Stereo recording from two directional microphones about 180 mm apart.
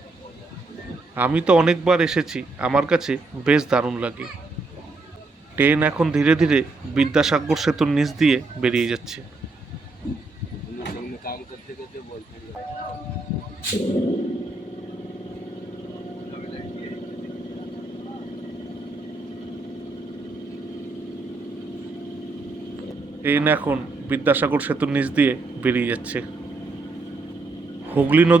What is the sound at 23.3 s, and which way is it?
A man's voice, 10° right (ahead or behind).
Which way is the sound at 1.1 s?
10° right (ahead or behind).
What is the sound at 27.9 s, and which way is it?
A man's voice, 10° right (ahead or behind).